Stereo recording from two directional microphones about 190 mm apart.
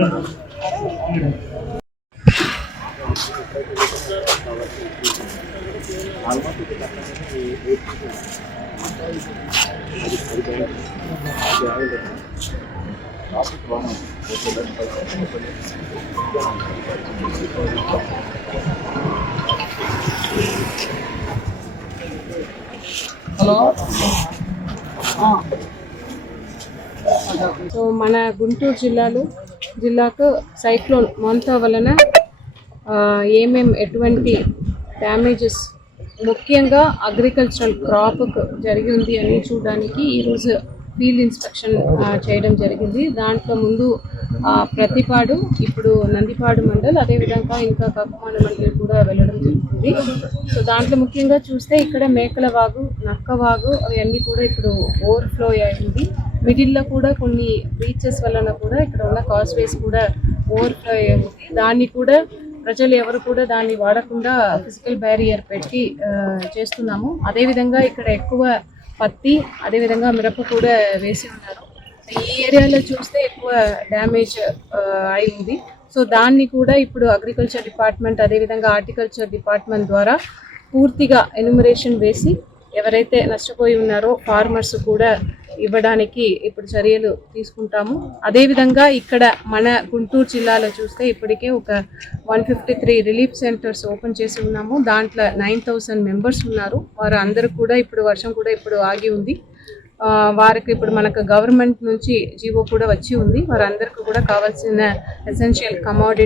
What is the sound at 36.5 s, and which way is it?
Speech, 25° left (ahead or behind).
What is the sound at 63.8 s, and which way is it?
Speech, 25° left (ahead or behind).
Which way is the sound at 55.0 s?
30° left (ahead or behind).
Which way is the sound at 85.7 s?
Centre (ahead or behind).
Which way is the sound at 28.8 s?
25° left (ahead or behind).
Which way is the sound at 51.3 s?
25° left (ahead or behind).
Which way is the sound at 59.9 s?
15° left (ahead or behind).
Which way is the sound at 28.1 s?
25° left (ahead or behind).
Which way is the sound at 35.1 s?
25° left (ahead or behind).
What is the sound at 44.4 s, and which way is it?
Speech, 25° left (ahead or behind).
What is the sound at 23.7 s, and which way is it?
Speech, 35° left (ahead or behind).